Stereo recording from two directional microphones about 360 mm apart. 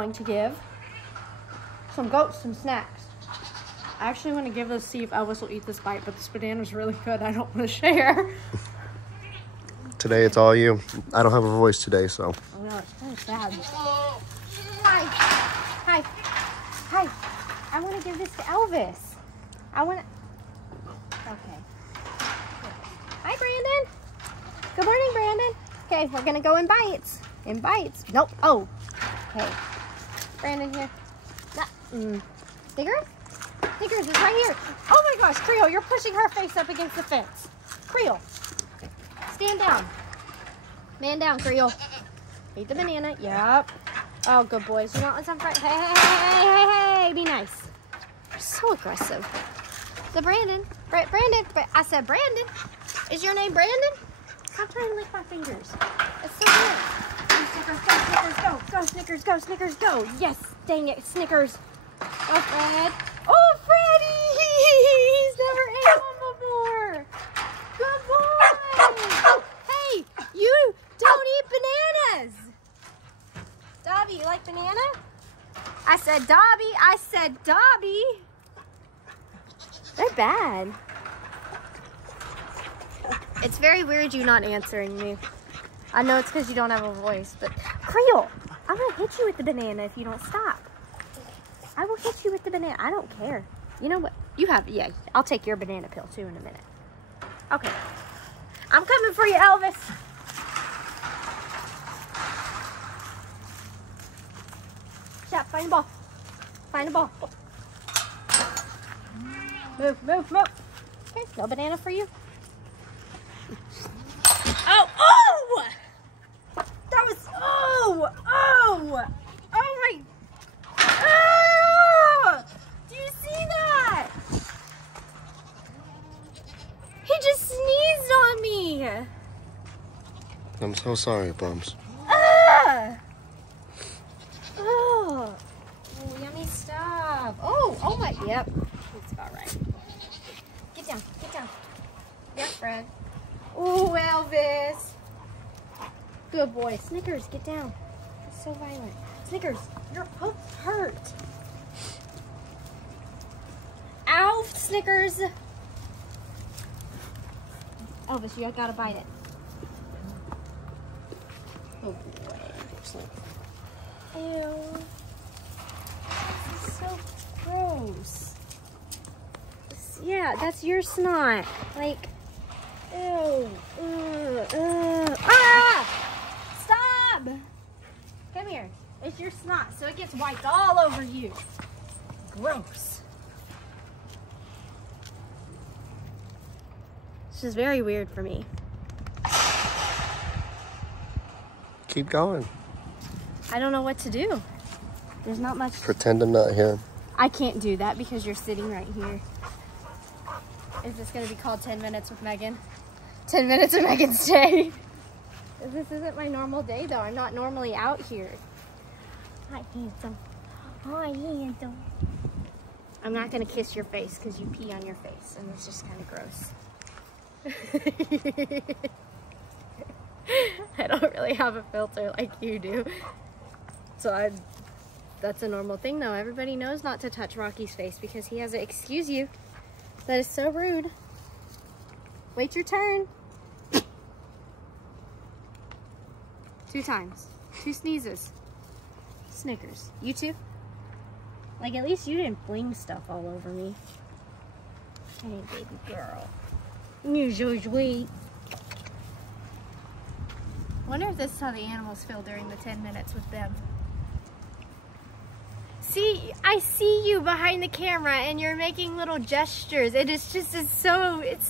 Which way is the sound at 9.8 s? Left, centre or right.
Centre.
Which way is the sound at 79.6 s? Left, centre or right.
Left.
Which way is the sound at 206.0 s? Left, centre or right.
Centre.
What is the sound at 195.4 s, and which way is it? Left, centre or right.
Speech, centre.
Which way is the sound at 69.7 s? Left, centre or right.
Centre.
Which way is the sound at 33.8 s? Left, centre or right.
Centre.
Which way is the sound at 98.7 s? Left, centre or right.
Centre.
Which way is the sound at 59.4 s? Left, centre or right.
Centre.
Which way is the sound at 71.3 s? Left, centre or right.
Centre.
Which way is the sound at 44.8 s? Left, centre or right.
Centre.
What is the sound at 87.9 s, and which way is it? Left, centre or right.
Speech, centre.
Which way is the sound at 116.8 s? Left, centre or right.
Centre.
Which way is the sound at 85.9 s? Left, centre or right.
Centre.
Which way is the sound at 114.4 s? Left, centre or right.
Left.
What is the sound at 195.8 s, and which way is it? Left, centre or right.
Speech, centre.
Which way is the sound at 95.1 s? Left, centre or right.
Centre.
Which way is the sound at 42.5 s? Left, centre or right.
Centre.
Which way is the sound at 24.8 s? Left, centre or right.
Left.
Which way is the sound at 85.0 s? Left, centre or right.
Centre.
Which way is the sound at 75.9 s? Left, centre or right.
Right.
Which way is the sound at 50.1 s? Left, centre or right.
Centre.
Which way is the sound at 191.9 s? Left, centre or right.
Centre.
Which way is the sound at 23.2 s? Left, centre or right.
Left.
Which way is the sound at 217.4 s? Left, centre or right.
Centre.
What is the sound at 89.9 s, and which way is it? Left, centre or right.
A woman's voice, centre.